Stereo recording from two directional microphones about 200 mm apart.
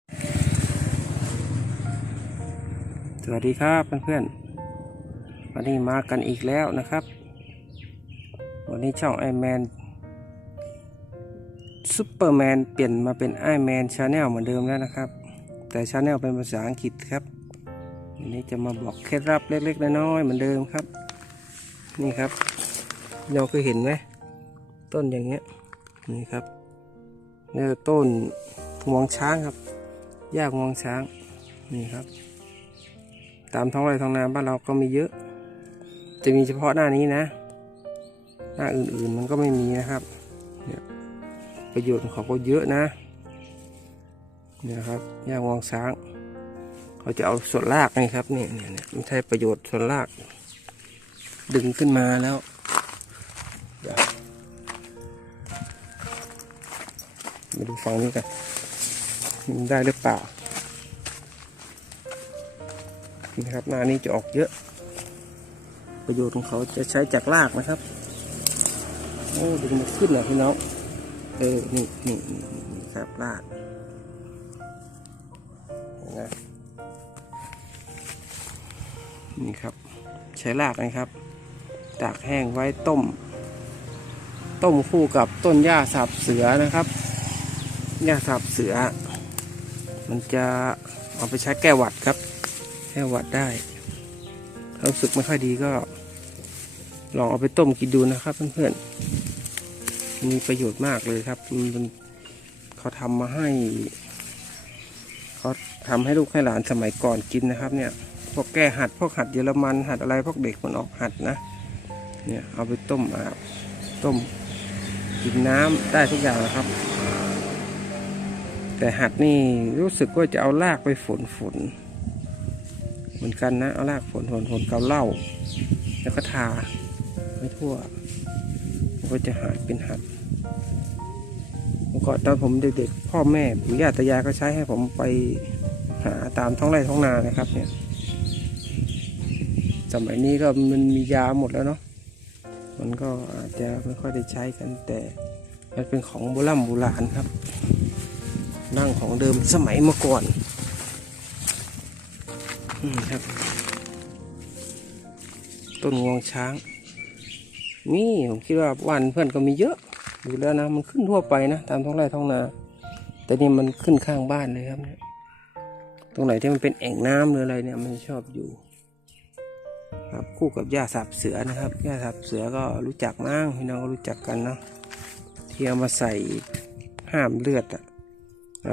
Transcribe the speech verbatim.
สวัสดีครับเพื่อนๆวันนี้มากันอีกแล้วนะครับวันนี้ช่องไอแมนซุปเปอร์แมนเปลี่ยนมาเป็นไอแมนชาแนลเหมือนเดิมแล้วนะครับแต่ชาแนลเป็นภาษาอังกฤษครับวันนี้จะมาบอกเคล็ดลับเล็กๆน้อยๆเหมือนเดิมครับนี่ครับเราเคยเห็นไหมต้นอย่างเงี้ยนี่ครับนี่ต้นงวงช้างครับหญ้างวงช้างนี่ครับตามท้องไร่ท้องนาบ้านเราก็มีเยอะจะมีเฉพาะหน้านี้นะหน้าอื่นๆมันก็ไม่มีนะครับเนี่ยประโยชน์ของเขาก็เยอะนะเนี่ยครับหญ้างวงช้างเขาจะเอาส่วนรากนี่ครับเนี่ยเนี่ยมันใช้ประโยชน์ส่วนรากดึงขึ้นมาแล้วมาดูฝั่งนี้กันมันได้หรือเปล่านี่ครับหน้านี้จะออกเยอะประโยชน์ของเขาจะใช้จากรากนะครับโอ้ดึงมาขึ้นเหรอพี่น้องเออนี่นี่นี่ครับรากนะนี่ครับใช้รากนะครับตากแห้งไว้ต้มต้มคู่กับต้นหญ้าสาบเสือนะครับหญ้าสาบเสือมันจะเอาไปใช้แก้หวัดครับแก้หวัดได้ถ้ารู้สึกไม่ค่อยดีก็ลองเอาไปต้มกินดูนะครับเพื่อนๆมีประโยชน์มากเลยครับมันเขาทำมาให้เขาทำให้ลูกให้หลานสมัยก่อนกินนะครับเนี่ยพวกแก้หัดพวกหัดเยอรมันหัดอะไรพวกเด็กมันออกหัดนะเนี่ยเอาไปต้มอาบต้มกินน้ำได้ทุกอย่างนะครับแต่หัดนี่รู้สึกว่าจะเอารากไปฝนฝนเหมือนกันนะเอารากฝนฝนฝนเกาเหล้าแล้วก็ทาไม่ทั่วก็จะหายเป็นหัดเมื่อก่อนตอนผมเด็กๆพ่อแม่ปู่ย่าตายายก็ใช้ให้ผมไปหาตามท้องไร่ท้องนานะครับเนี่ยสมัยนี้ก็มันมียาหมดแล้วเนาะมันก็อาจจะไม่ค่อยได้ใช้กันแต่มันเป็นของโบราณโบราณครับนั่งของเดิมสมัยเมื่อก่อนอืมครับต้นงวงช้างนี่ผมคิดว่าวันเพื่อนก็มีเยอะอยู่แล้วนะมันขึ้นทั่วไปนะตามท้องไร่ท้องนาแต่นี่มันขึ้นข้างบ้านเลยครับเนี่ยตรงไหนที่มันเป็นแอ่งน้ำหรืออะไรเนี่ยมันชอบอยู่ครับคู่กับหญ้าสาบเสือนะครับหญ้าสาบเสือก็รู้จักมั้งพี่น้องก็รู้จักกันเนาะที่เอามาใส่ห้ามเลือดอ่ะ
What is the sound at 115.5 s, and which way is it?
Speech, centre (ahead or behind).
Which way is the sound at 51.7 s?
15° right (ahead or behind).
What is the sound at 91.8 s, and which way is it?
Speech, 15° right (ahead or behind).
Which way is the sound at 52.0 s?
25° right (ahead or behind).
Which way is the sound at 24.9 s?
5° right (ahead or behind).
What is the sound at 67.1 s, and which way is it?
Speech, 20° right (ahead or behind).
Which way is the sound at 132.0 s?
10° left (ahead or behind).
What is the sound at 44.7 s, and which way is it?
Speech, 20° right (ahead or behind).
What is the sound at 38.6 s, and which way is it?
Speech, 10° right (ahead or behind).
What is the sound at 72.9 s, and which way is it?
Speech, 15° right (ahead or behind).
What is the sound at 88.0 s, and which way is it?
Speech, 10° left (ahead or behind).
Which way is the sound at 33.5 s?
10° right (ahead or behind).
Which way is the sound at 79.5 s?
Centre (ahead or behind).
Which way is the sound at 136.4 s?
5° right (ahead or behind).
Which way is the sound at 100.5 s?
5° right (ahead or behind).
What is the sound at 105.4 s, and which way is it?
Speech, 10° left (ahead or behind).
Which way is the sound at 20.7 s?
Centre (ahead or behind).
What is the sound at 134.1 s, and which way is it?
Speech, 10° left (ahead or behind).